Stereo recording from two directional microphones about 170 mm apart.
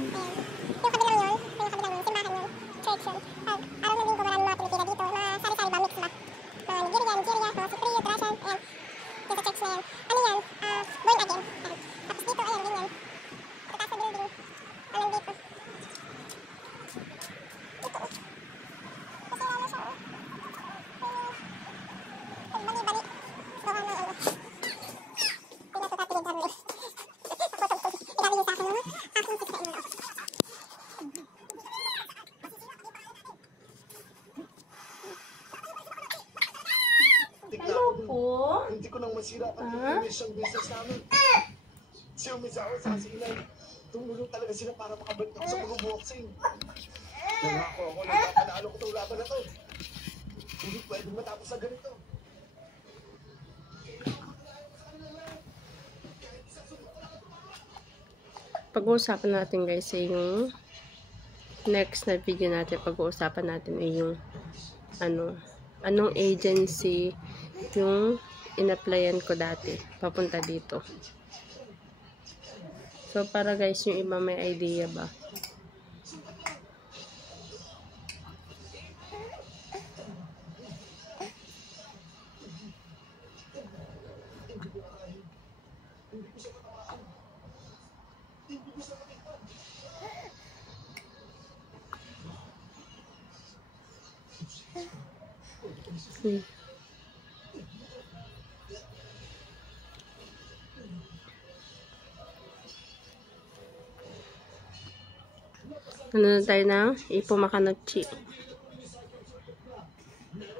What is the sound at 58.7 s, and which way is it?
Speech, 20° right (ahead or behind).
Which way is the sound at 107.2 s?
5° left (ahead or behind).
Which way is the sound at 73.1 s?
15° right (ahead or behind).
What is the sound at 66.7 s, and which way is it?
Speech, 20° right (ahead or behind).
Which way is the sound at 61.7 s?
10° right (ahead or behind).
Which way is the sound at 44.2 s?
Centre (ahead or behind).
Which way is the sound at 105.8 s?
20° right (ahead or behind).